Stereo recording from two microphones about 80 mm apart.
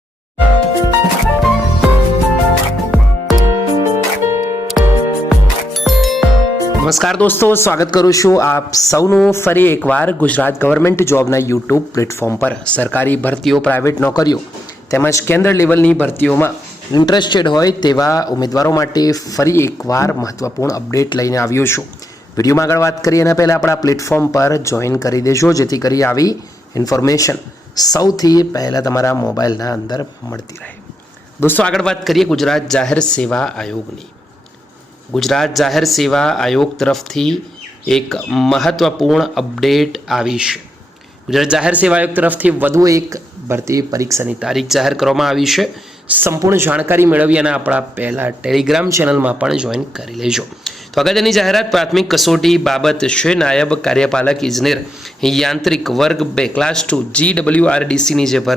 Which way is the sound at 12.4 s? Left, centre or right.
Centre.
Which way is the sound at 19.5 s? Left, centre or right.
Left.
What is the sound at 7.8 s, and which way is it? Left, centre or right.
Speech, left.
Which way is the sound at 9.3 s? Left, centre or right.
Left.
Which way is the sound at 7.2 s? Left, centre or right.
Left.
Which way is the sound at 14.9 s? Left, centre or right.
Left.